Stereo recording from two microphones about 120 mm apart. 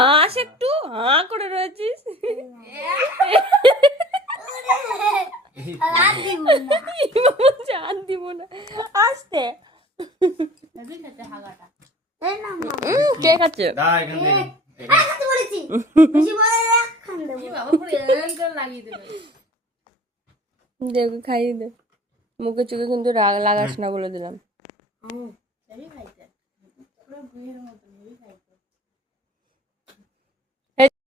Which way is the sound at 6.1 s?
45° right (ahead or behind).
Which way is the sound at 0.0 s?
50° right (ahead or behind).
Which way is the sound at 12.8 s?
30° right (ahead or behind).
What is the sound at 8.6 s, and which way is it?
A woman's voice, 35° right (ahead or behind).